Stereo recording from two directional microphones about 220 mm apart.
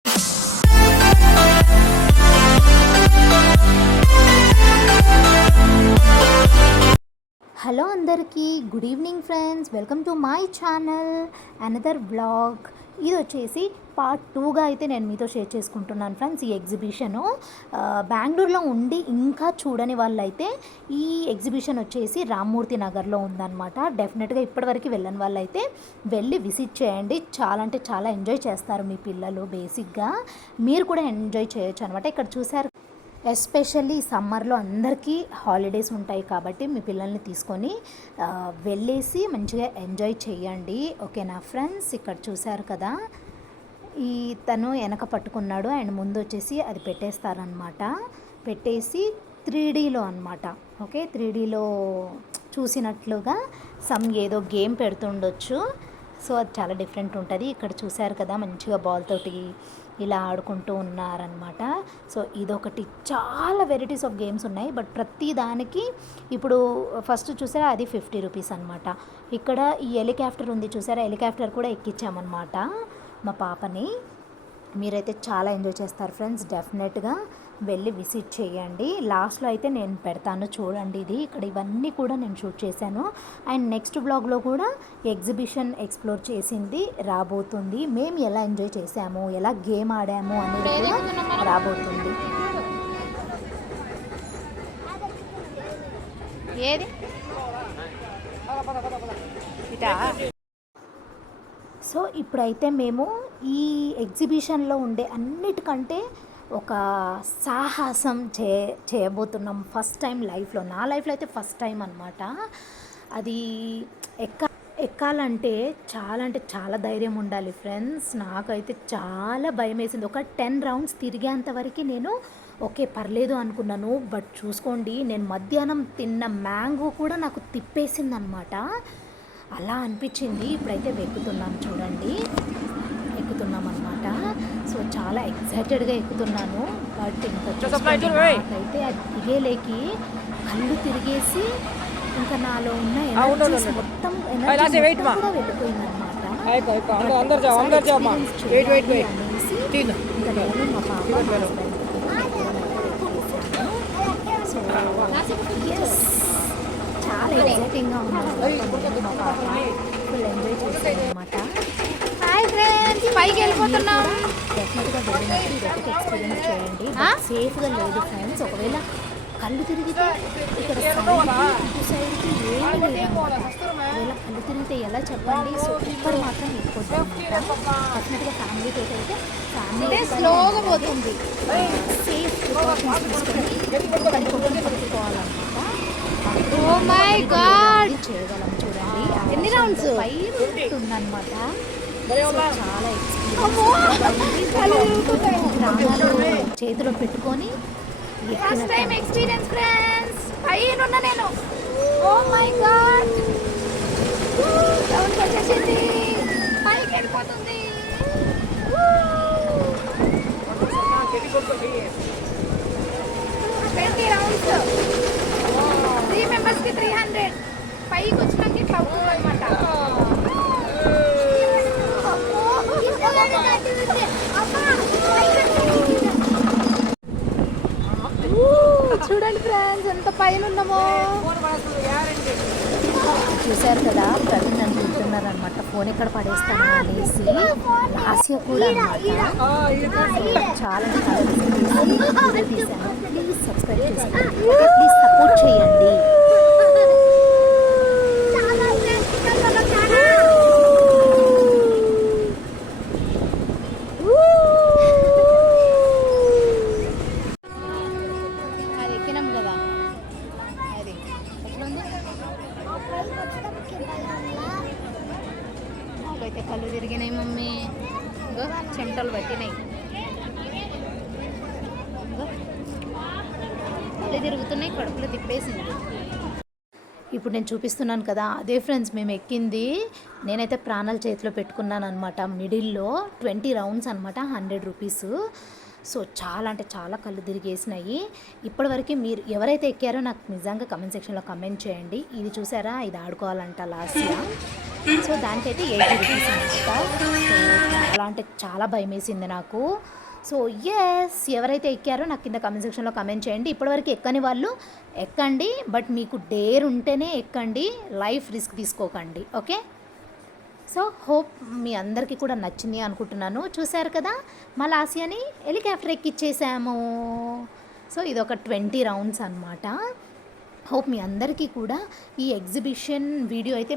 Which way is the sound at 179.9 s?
15° left (ahead or behind).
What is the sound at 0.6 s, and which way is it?
Music, centre (ahead or behind).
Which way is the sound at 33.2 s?
20° left (ahead or behind).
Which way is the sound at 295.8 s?
25° right (ahead or behind).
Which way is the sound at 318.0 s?
5° left (ahead or behind).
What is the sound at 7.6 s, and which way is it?
A woman's voice, 20° left (ahead or behind).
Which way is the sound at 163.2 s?
Centre (ahead or behind).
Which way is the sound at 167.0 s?
5° right (ahead or behind).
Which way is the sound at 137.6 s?
Centre (ahead or behind).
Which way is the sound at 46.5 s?
5° left (ahead or behind).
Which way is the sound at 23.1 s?
5° left (ahead or behind).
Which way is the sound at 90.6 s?
15° right (ahead or behind).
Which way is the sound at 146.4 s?
30° right (ahead or behind).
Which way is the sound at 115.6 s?
10° left (ahead or behind).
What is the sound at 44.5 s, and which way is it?
A woman's voice, centre (ahead or behind).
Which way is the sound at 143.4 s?
10° left (ahead or behind).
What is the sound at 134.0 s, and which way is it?
A woman's voice, 5° left (ahead or behind).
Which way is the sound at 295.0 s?
5° left (ahead or behind).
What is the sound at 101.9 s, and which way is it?
A woman's voice, 5° left (ahead or behind).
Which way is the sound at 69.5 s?
Centre (ahead or behind).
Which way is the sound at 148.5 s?
40° right (ahead or behind).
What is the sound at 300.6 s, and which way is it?
A woman's voice, 5° left (ahead or behind).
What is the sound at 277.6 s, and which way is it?
A woman's voice, centre (ahead or behind).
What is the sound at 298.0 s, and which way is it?
A woman's voice, 10° left (ahead or behind).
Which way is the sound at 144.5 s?
20° right (ahead or behind).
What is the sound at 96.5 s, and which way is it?
Speech, 5° left (ahead or behind).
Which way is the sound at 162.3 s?
10° left (ahead or behind).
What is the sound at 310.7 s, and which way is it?
A woman's voice, 10° left (ahead or behind).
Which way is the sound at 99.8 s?
10° right (ahead or behind).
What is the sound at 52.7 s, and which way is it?
A woman's voice, 10° left (ahead or behind).